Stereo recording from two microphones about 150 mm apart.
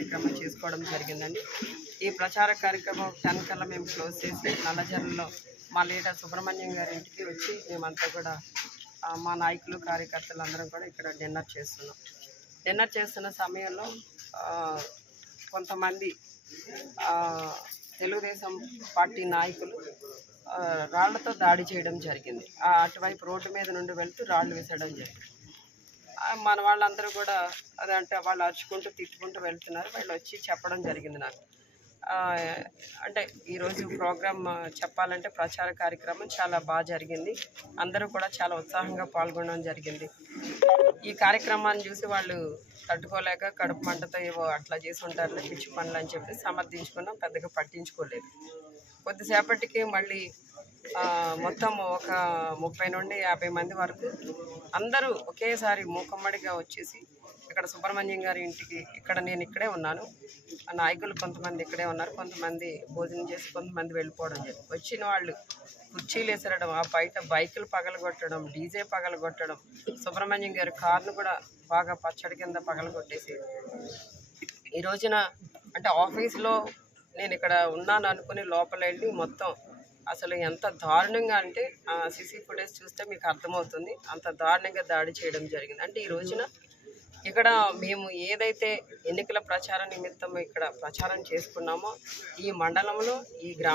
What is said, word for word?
కార్యక్రమం చేసుకోవడం జరిగిందండి. ఈ ప్రచార కార్యక్రమం టెన్ కల్లా మేము క్లోజ్ చేసి నల్లజర్లలో మా లీడర్ సుబ్రహ్మణ్యం గారి ఇంటికి వచ్చి మేమంతా కూడా మా నాయకులు కార్యకర్తలు అందరం కూడా ఇక్కడ డిన్నర్ చేస్తున్నాం. డిన్నర్ చేస్తున్న సమయంలో కొంతమంది తెలుగుదేశం పార్టీ నాయకులు రాళ్లతో దాడి చేయడం జరిగింది. అటువైపు రోడ్డు మీద నుండి వెళ్తూ రాళ్ళు వేసడం జరిగింది. మన వాళ్ళందరూ కూడా అదంటే వాళ్ళు అరుచుకుంటూ తిట్టుకుంటూ వెళ్తున్నారు. వాళ్ళు వచ్చి చెప్పడం జరిగింది నాకు. అంటే ఈరోజు ప్రోగ్రామ్ చెప్పాలంటే ప్రచార కార్యక్రమం చాలా బాగా జరిగింది. అందరూ కూడా చాలా ఉత్సాహంగా పాల్గొనడం జరిగింది. ఈ కార్యక్రమాన్ని చూసి వాళ్ళు తట్టుకోలేక కడుపు మంటతో ఏవో అట్లా చేసి ఉంటారులే పిచ్చి పనులు అని చెప్పి సమర్థించుకున్నాం. పెద్దగా పట్టించుకోలేదు. కొద్దిసేపటికి మళ్ళీ మొత్తం ఒక ముప్పై నుండి యాభై మంది వరకు అందరూ ఒకేసారి మూకమ్మడిగా వచ్చేసి ఇక్కడ సుబ్రహ్మణ్యం గారి ఇంటికి, ఇక్కడ నేను ఇక్కడే ఉన్నాను, నాయకులు కొంతమంది ఇక్కడే ఉన్నారు, కొంతమంది భోజనం చేసి కొంతమంది వెళ్ళిపోవడం జరిగింది. వచ్చిన వాళ్ళు కుర్చీలు వేసరడం, ఆ బయట బైకులు పగలగొట్టడం, డీజే పగలగొట్టడం, సుబ్రహ్మణ్యం గారి కార్ను కూడా బాగా పచ్చడి కింద పగలగొట్టేసి ఈ రోజున అంటే ఆఫీస్లో నేను ఇక్కడ ఉన్నాను అనుకుని లోపల వెళ్ళి మొత్తం అసలు ఎంత దారుణంగా అంటే సీసీ ఫుటేజ్ చూస్తే మీకు అర్థమవుతుంది. అంత దారుణంగా దాడి చేయడం జరిగింది. అంటే ఈ రోజున ఇక్కడ మేము ఏదైతే ఎన్నికల ప్రచార నిమిత్తం ఇక్కడ ప్రచారం చేసుకున్నామో ఈ మండలంలో ఈ గ్రామ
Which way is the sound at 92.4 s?
Centre (ahead or behind).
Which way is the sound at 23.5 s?
30° right (ahead or behind).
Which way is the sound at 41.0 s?
Centre (ahead or behind).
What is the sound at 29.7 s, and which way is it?
Speech, 20° right (ahead or behind).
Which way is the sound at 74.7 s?
Centre (ahead or behind).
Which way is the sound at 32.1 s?
Centre (ahead or behind).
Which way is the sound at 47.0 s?
5° right (ahead or behind).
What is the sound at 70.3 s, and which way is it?
Speech, centre (ahead or behind).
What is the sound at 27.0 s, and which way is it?
Speech, 30° right (ahead or behind).